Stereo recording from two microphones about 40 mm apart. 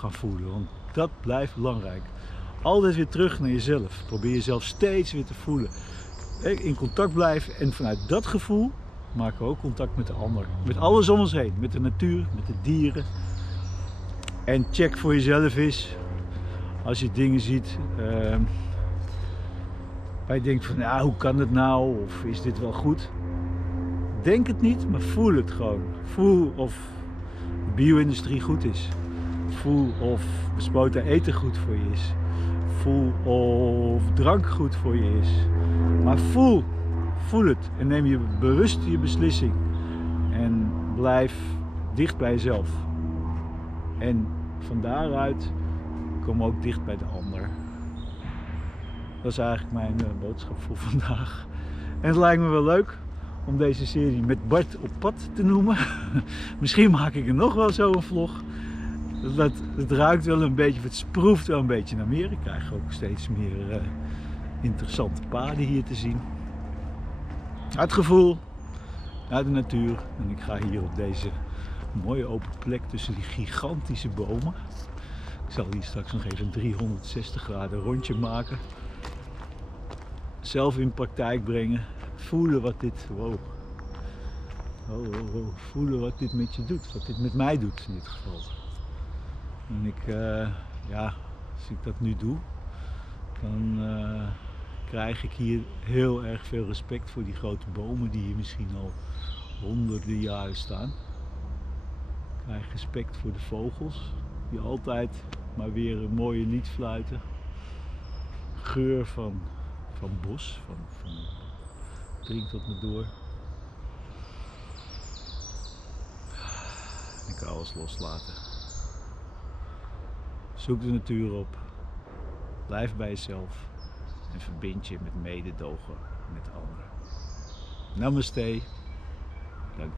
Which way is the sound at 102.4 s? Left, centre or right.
Centre.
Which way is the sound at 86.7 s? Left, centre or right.
Centre.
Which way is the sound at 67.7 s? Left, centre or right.
Centre.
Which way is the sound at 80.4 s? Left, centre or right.
Centre.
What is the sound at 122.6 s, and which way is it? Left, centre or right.
Speech, centre.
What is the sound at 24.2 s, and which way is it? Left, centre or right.
Speech, centre.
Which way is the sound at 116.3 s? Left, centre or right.
Centre.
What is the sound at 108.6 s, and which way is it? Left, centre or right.
Speech, centre.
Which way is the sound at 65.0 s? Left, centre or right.
Centre.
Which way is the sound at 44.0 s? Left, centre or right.
Centre.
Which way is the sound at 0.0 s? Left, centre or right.
Centre.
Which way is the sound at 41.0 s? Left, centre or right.
Centre.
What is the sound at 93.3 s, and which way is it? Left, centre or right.
Speech, centre.